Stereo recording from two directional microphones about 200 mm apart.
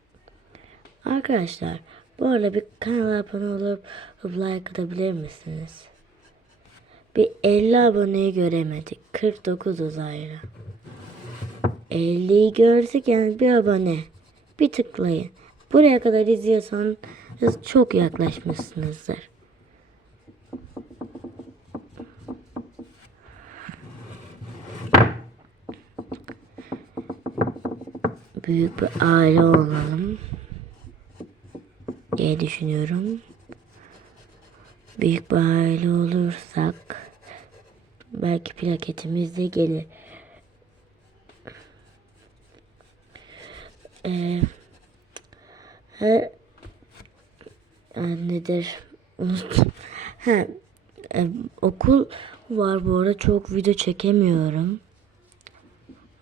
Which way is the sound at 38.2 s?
30° right (ahead or behind).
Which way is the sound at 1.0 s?
35° right (ahead or behind).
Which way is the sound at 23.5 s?
40° right (ahead or behind).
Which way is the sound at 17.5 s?
50° right (ahead or behind).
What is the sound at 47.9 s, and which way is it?
Speech, 20° right (ahead or behind).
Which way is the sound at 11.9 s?
30° right (ahead or behind).